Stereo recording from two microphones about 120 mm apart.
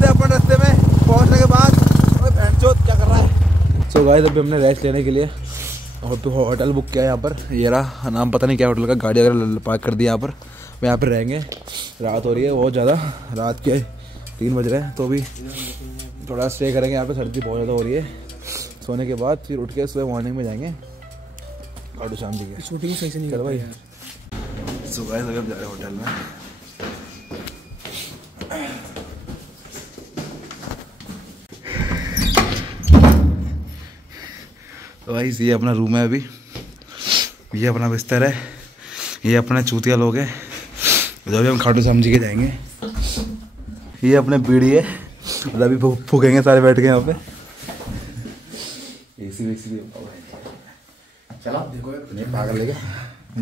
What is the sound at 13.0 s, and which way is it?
Speech, 45° right (ahead or behind).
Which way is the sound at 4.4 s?
50° right (ahead or behind).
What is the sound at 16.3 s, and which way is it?
Speech, 20° right (ahead or behind).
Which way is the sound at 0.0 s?
10° right (ahead or behind).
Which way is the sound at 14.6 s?
30° right (ahead or behind).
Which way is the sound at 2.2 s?
40° right (ahead or behind).